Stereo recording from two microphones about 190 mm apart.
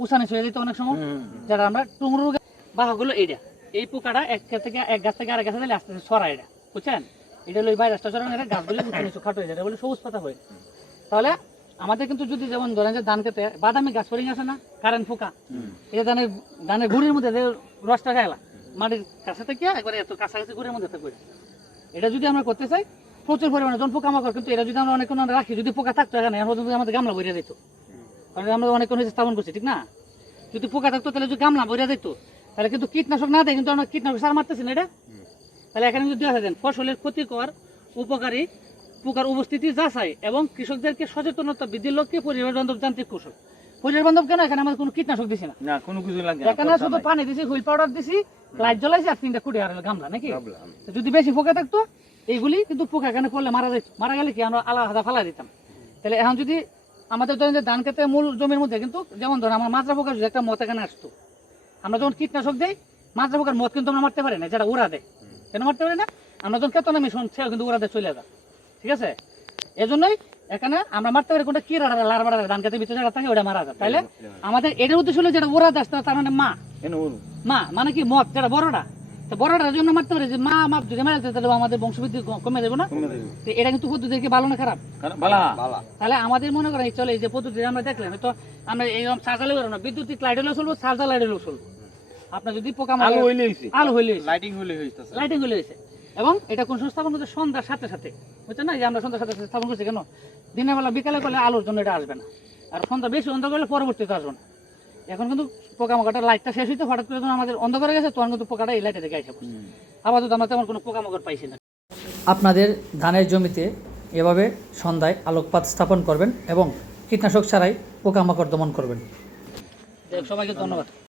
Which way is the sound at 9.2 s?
15° left (ahead or behind).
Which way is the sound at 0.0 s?
20° left (ahead or behind).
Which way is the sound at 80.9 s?
15° left (ahead or behind).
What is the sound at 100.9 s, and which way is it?
Speech, 15° left (ahead or behind).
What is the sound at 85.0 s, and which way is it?
A man's voice, 10° right (ahead or behind).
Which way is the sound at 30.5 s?
5° left (ahead or behind).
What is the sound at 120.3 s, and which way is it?
Speech, 25° left (ahead or behind).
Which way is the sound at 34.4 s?
5° left (ahead or behind).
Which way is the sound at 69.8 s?
15° left (ahead or behind).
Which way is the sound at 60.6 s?
5° left (ahead or behind).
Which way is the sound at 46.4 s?
25° left (ahead or behind).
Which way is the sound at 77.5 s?
10° left (ahead or behind).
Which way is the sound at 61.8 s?
15° left (ahead or behind).